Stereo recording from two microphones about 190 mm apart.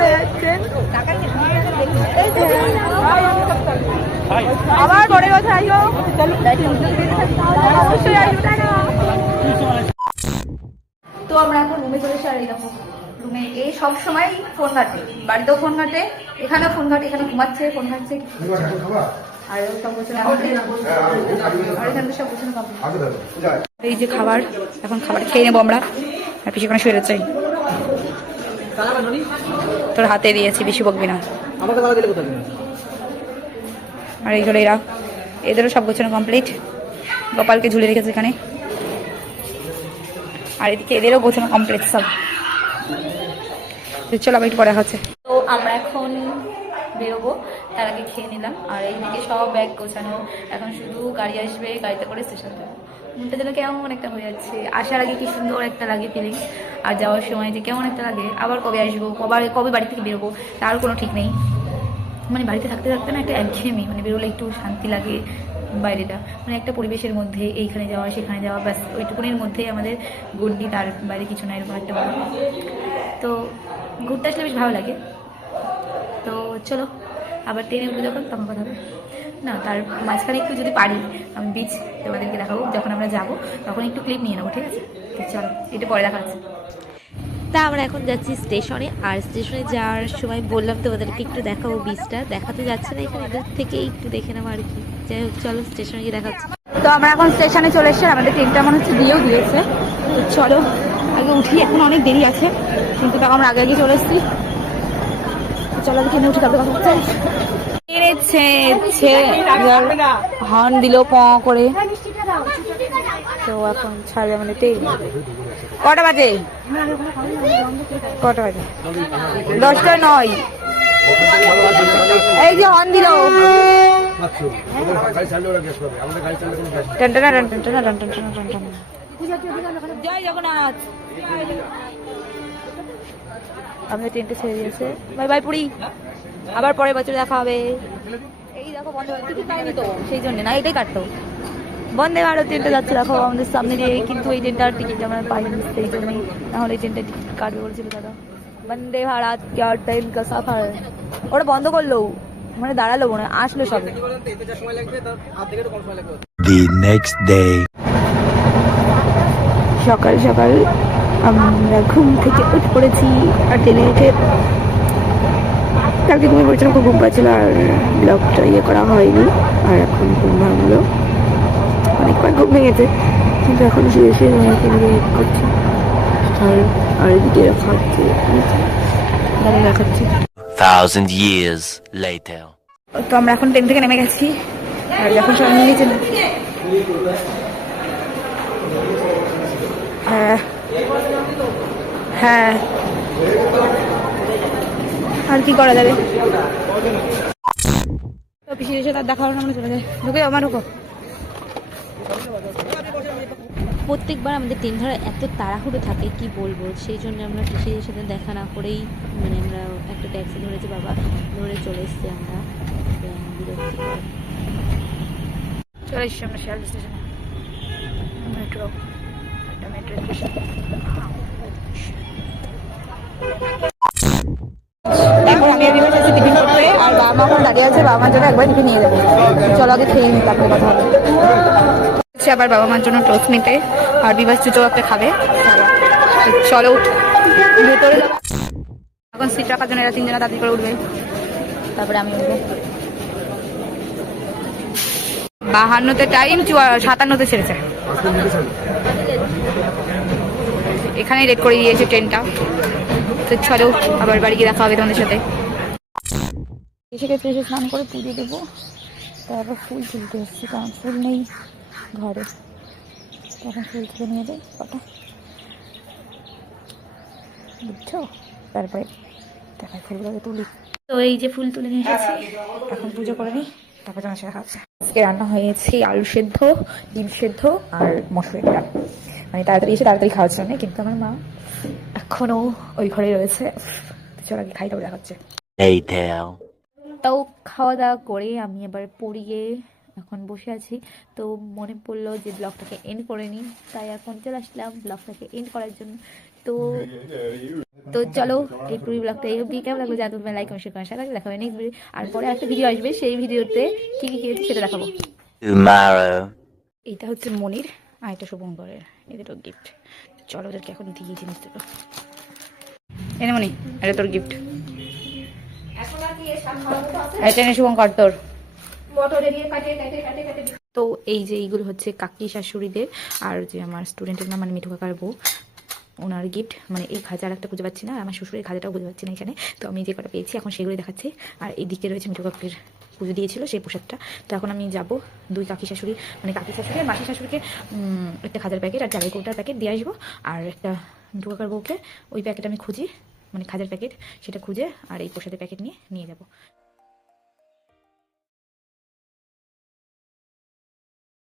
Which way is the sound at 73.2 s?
15° left (ahead or behind).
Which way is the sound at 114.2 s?
15° right (ahead or behind).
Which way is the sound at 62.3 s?
10° left (ahead or behind).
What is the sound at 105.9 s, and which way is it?
A woman's voice, 25° left (ahead or behind).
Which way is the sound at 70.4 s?
10° left (ahead or behind).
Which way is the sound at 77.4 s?
10° left (ahead or behind).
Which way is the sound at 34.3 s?
Centre (ahead or behind).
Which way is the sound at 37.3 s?
Centre (ahead or behind).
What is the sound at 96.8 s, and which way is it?
A woman's voice, 15° left (ahead or behind).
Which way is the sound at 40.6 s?
5° left (ahead or behind).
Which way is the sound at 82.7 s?
15° left (ahead or behind).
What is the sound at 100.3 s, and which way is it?
A woman's voice, 25° left (ahead or behind).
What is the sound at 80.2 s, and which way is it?
A woman's voice, 10° left (ahead or behind).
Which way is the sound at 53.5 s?
10° left (ahead or behind).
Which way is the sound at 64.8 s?
10° left (ahead or behind).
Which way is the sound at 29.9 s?
5° right (ahead or behind).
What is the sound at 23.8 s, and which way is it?
A woman's voice, 10° right (ahead or behind).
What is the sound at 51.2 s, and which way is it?
A woman's voice, 5° left (ahead or behind).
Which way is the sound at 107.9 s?
40° right (ahead or behind).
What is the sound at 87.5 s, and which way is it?
A woman's voice, centre (ahead or behind).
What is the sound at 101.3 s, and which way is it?
A woman's voice, 40° left (ahead or behind).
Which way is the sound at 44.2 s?
5° right (ahead or behind).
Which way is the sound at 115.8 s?
10° left (ahead or behind).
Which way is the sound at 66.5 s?
10° left (ahead or behind).